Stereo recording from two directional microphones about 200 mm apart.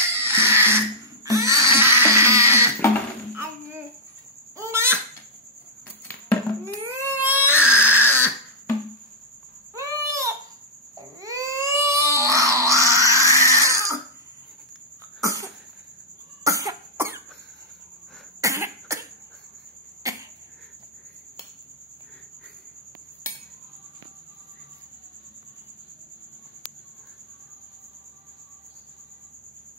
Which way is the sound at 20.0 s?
15° right (ahead or behind).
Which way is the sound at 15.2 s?
15° right (ahead or behind).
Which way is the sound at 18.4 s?
15° right (ahead or behind).